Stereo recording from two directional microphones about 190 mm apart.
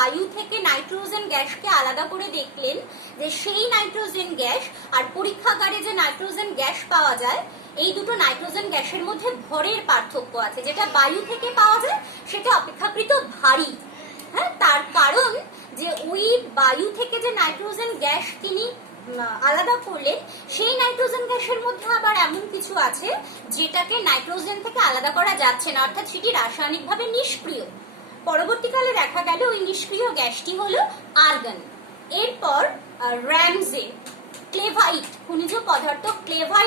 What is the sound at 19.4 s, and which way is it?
A woman's voice, 20° left (ahead or behind).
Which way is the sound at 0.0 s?
20° left (ahead or behind).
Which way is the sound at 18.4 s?
15° left (ahead or behind).